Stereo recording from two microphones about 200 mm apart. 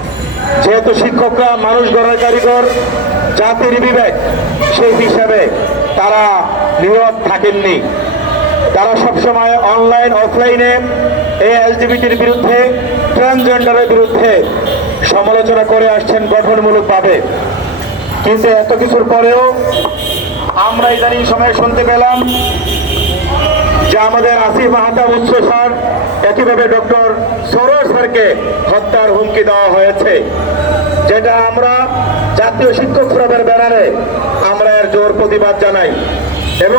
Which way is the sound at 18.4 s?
35° right (ahead or behind).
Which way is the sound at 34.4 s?
60° right (ahead or behind).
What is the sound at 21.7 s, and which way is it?
A man's voice, 35° right (ahead or behind).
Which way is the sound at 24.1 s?
45° right (ahead or behind).